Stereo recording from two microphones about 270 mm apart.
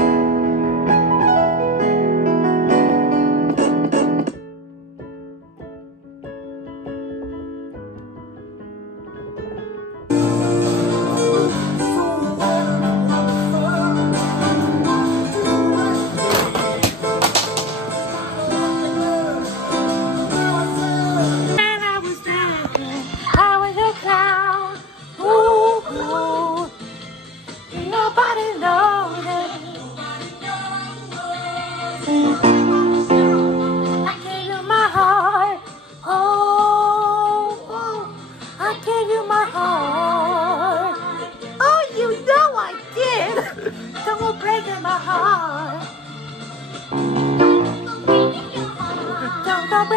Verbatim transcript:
My heart.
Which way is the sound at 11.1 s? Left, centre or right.
Centre.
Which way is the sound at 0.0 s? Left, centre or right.
Right.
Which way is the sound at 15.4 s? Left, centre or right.
Centre.